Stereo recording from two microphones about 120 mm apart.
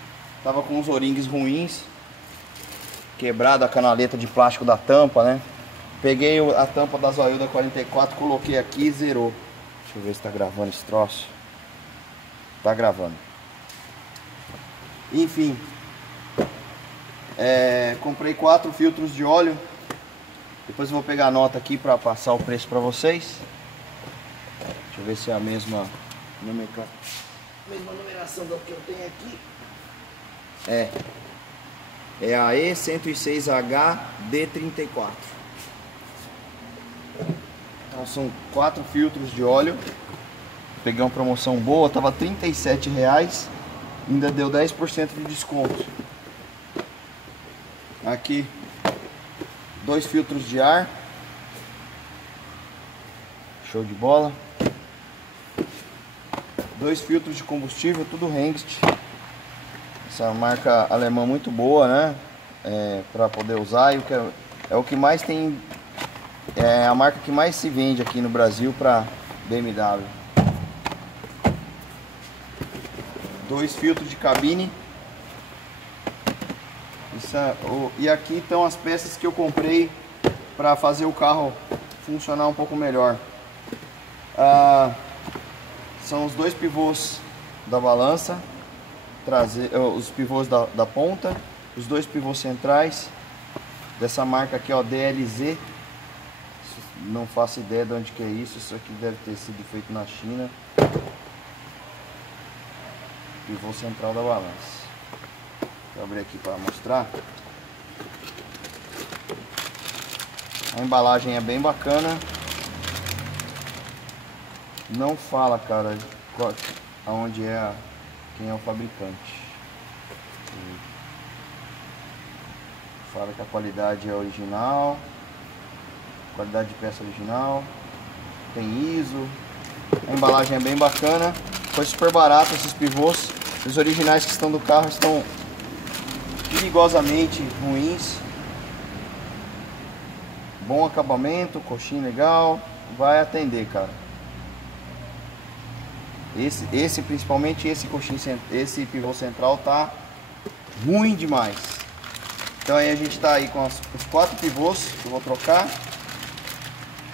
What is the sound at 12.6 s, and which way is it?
Speech, 15° left (ahead or behind).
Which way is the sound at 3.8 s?
40° left (ahead or behind).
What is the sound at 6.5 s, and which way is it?
Speech, 90° left.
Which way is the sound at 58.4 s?
40° left (ahead or behind).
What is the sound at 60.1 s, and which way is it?
Speech, 35° left (ahead or behind).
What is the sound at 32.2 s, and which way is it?
Speech, 90° left.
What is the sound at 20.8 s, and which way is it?
Speech, 30° left (ahead or behind).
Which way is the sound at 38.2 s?
50° left (ahead or behind).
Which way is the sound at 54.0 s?
5° left (ahead or behind).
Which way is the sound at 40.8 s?
25° left (ahead or behind).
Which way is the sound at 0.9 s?
90° left.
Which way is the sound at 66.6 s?
35° left (ahead or behind).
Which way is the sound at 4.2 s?
10° left (ahead or behind).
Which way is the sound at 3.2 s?
70° left (ahead or behind).